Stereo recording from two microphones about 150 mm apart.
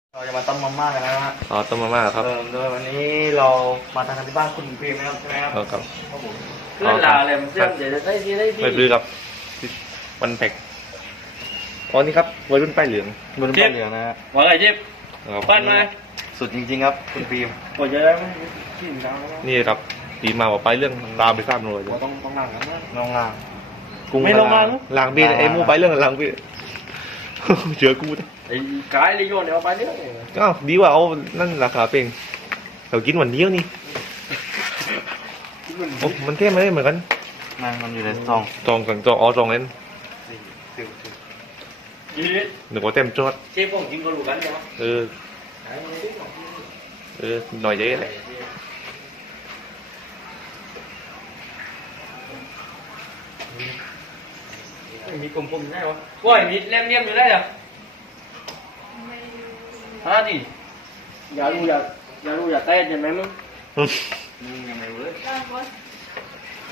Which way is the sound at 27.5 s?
5° right (ahead or behind).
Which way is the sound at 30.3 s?
Centre (ahead or behind).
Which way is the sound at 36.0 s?
5° right (ahead or behind).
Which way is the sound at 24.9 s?
Centre (ahead or behind).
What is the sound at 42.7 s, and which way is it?
Speech, centre (ahead or behind).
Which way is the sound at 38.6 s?
Centre (ahead or behind).